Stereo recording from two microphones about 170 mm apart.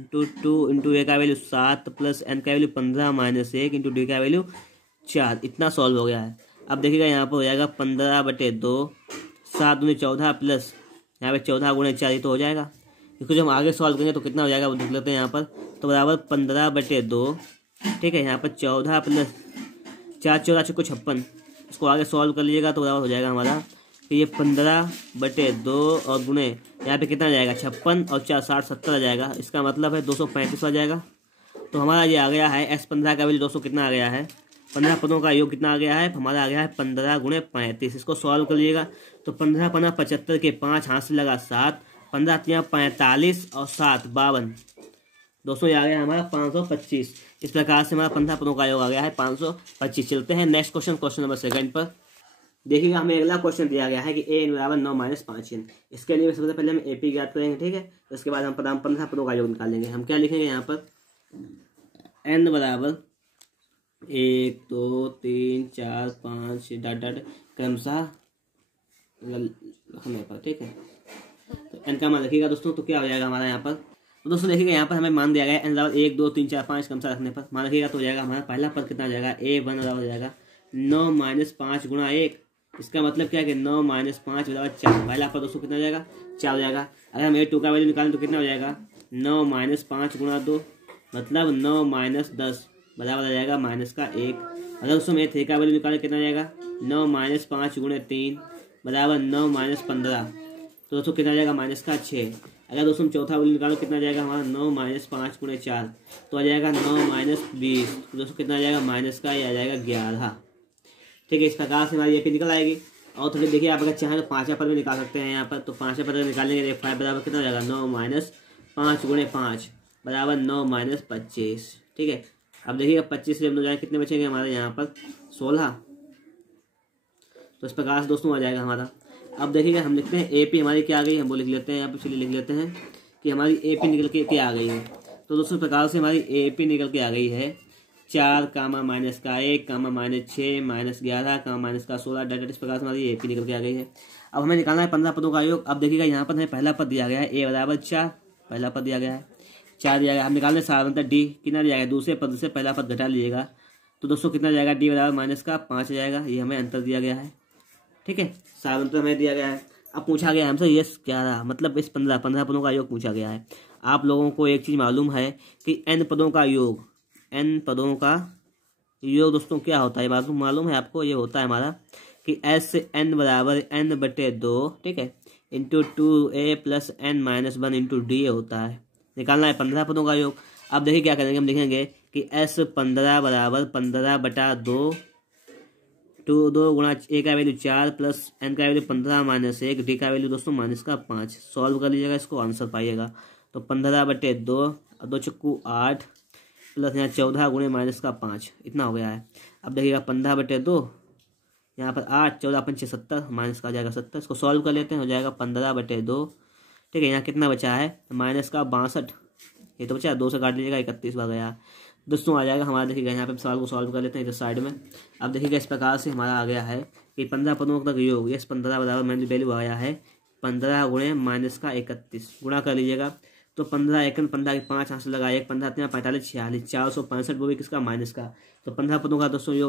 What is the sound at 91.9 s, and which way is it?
Speech, 35° left (ahead or behind).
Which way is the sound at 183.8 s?
45° left (ahead or behind).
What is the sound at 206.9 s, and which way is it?
Speech, 40° left (ahead or behind).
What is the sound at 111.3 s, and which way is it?
Speech, 30° left (ahead or behind).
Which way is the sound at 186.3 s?
45° left (ahead or behind).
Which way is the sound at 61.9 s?
40° left (ahead or behind).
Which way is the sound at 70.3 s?
30° left (ahead or behind).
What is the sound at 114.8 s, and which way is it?
Speech, 30° left (ahead or behind).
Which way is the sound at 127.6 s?
30° left (ahead or behind).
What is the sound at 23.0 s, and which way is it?
Speech, 40° left (ahead or behind).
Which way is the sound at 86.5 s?
25° left (ahead or behind).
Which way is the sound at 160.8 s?
35° left (ahead or behind).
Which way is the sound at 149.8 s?
30° left (ahead or behind).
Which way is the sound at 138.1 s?
35° left (ahead or behind).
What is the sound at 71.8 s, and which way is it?
Speech, 30° left (ahead or behind).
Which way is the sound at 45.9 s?
55° left (ahead or behind).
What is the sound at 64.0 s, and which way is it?
Speech, 40° left (ahead or behind).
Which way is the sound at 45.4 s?
45° left (ahead or behind).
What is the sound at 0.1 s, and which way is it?
A man's voice, 40° left (ahead or behind).